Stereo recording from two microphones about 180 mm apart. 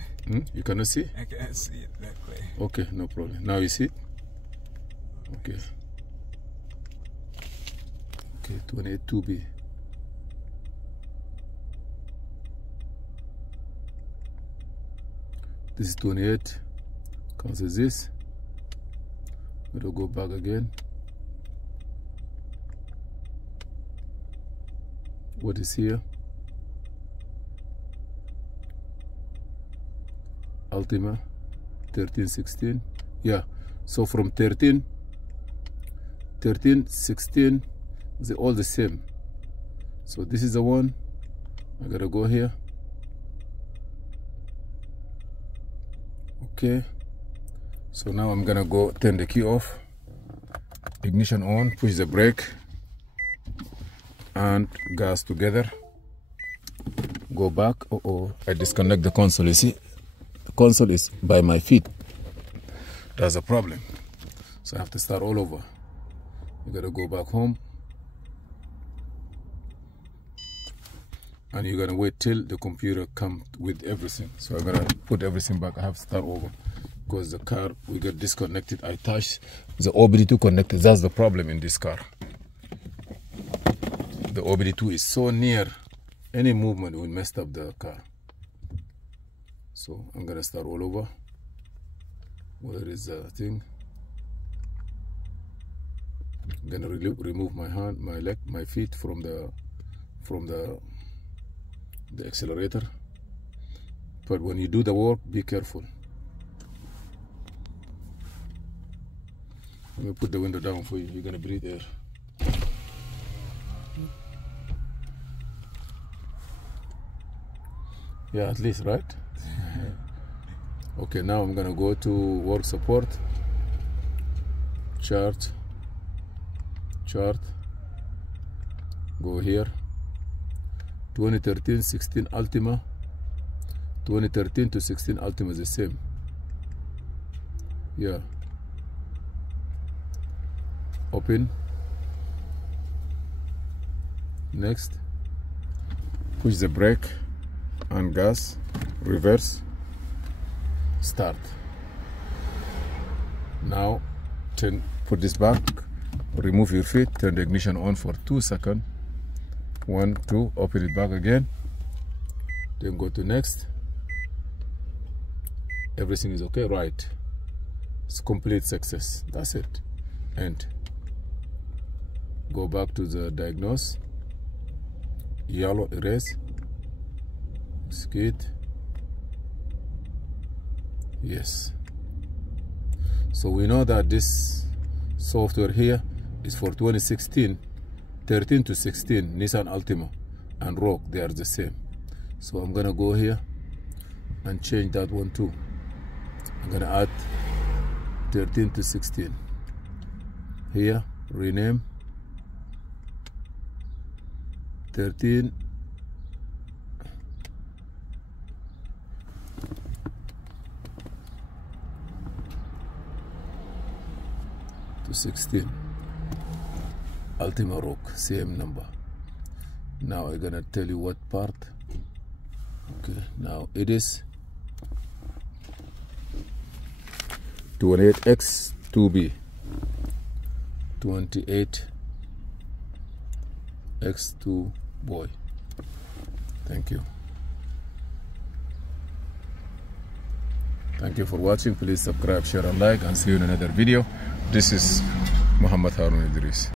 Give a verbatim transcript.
Hmm? You cannot see? I can't see it that way. Okay, no problem. Now you see it? Okay. Okay, twenty-eight two B. This is twenty-eight. Comes as this. We'll go back again. What is here? Ultima thirteen sixteen. Yeah, so from thirteen thirteen sixteen, they're all the same. So this is the one. I gotta go here. Okay, so now I'm gonna go turn the key off, ignition on, push the brake and gas together, go back. Uh oh, I disconnect the console. You see, the console is by my feet. That's a problem, so I have to start all over. You gotta go back home and you're gonna wait till the computer comes with everything. So I'm gonna put everything back. I have to start over because the car we got disconnected. I touched the O B D two connected. That's the problem in this car. The O B D two is so near, any movement will mess up the car. So I'm gonna start all over. Where is the thing? I'm gonna re remove my hand, my leg, my feet from the from the the accelerator. But when you do the work, be careful. Let me put the window down for you. You're gonna breathe air. Yeah, at least, right? Okay, now I'm gonna go to work support, chart, chart, go here, twenty thirteen sixteen Ultima, twenty thirteen to sixteen Ultima is the same. Yeah. Open. Next. Push the brake and gas, reverse, start. Now turn, put this back, remove your feet, turn the ignition on for two seconds. One, two, open it back again. Then go to next. Everything is okay, right? It's complete success. That's it. And go back to the diagnose. Yellow erase. Skid. Yes. So we know that this software here is for twenty sixteen, thirteen to sixteen, Nissan Altima and Rogue, they are the same. So I'm gonna go here and change that one too. I'm gonna add thirteen to sixteen. Here, rename thirteen. To sixteen. Altima Rogue, same number. Now I'm gonna tell you what part. Okay, now it is twenty-eight X two B. twenty-eight X two boy. Thank you. Thank you for watching. Please subscribe, share and like, and see you in another video. This is Muhammad Harun Idris.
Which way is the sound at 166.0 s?
30° left (ahead or behind).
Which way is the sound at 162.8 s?
25° left (ahead or behind).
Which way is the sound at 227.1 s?
5° left (ahead or behind).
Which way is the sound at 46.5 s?
20° left (ahead or behind).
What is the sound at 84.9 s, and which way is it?
Speech, 35° left (ahead or behind).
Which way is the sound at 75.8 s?
20° right (ahead or behind).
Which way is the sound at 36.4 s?
20° left (ahead or behind).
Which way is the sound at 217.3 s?
20° left (ahead or behind).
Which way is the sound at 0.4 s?
25° left (ahead or behind).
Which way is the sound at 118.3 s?
15° left (ahead or behind).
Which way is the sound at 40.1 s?
20° left (ahead or behind).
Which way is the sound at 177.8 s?
25° left (ahead or behind).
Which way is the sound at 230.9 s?
30° left (ahead or behind).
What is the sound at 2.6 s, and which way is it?
Speech, 30° left (ahead or behind).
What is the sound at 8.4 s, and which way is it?
Speech, 20° left (ahead or behind).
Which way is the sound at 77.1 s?
25° left (ahead or behind).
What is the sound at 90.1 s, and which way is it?
Speech, 20° left (ahead or behind).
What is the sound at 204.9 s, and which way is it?
Speech, 15° left (ahead or behind).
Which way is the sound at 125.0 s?
25° left (ahead or behind).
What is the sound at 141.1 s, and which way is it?
Speech, 20° left (ahead or behind).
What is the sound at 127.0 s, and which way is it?
Speech, 25° left (ahead or behind).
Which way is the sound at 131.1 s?
15° left (ahead or behind).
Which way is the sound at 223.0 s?
30° left (ahead or behind).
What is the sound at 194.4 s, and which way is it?
Speech, 15° left (ahead or behind).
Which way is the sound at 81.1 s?
10° left (ahead or behind).